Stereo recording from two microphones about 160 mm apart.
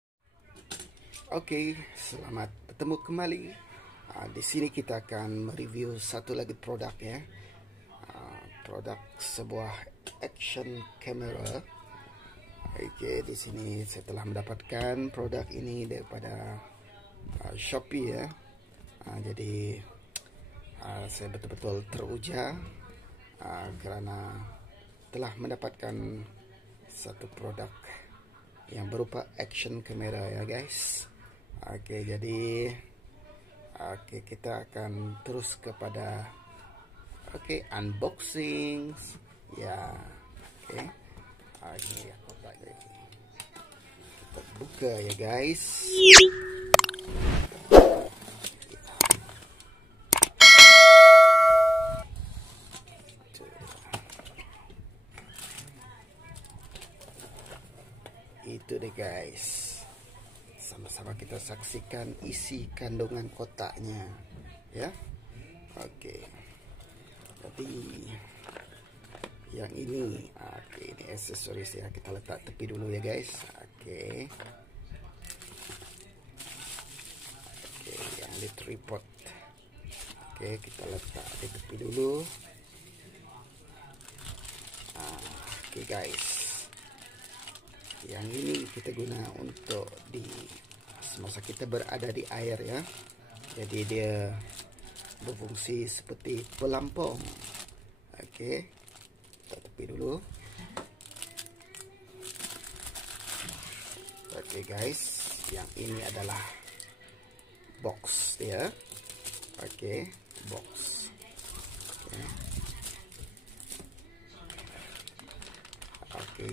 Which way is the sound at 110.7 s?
15° right (ahead or behind).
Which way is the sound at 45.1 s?
10° right (ahead or behind).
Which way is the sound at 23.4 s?
20° right (ahead or behind).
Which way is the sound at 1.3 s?
10° right (ahead or behind).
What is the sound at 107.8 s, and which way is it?
Speech, 15° right (ahead or behind).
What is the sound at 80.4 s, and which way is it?
Speech, 10° right (ahead or behind).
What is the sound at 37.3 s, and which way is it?
Speech, 10° right (ahead or behind).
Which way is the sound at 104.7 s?
15° right (ahead or behind).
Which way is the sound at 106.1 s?
15° right (ahead or behind).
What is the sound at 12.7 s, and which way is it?
Speech, 15° right (ahead or behind).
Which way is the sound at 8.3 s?
5° right (ahead or behind).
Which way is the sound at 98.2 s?
15° right (ahead or behind).